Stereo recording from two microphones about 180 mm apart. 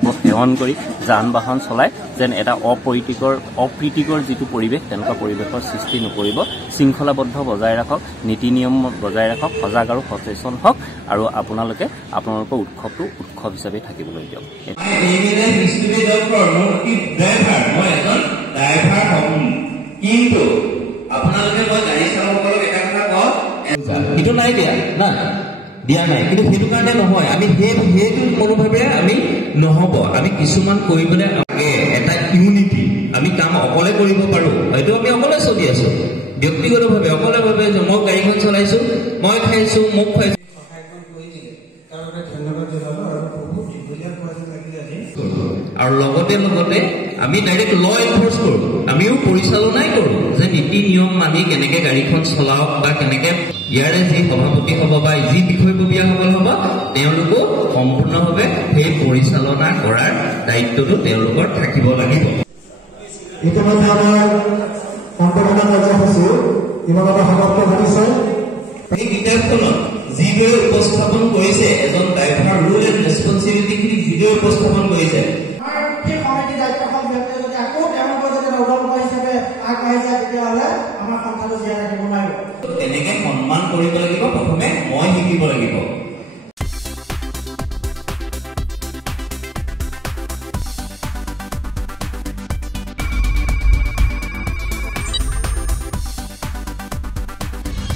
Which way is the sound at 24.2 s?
35° left (ahead or behind).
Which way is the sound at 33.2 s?
65° left (ahead or behind).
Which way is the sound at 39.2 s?
65° left (ahead or behind).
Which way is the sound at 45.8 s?
75° left (ahead or behind).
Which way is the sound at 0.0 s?
15° left (ahead or behind).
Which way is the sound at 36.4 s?
65° left (ahead or behind).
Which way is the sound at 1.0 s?
10° left (ahead or behind).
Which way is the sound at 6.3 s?
10° left (ahead or behind).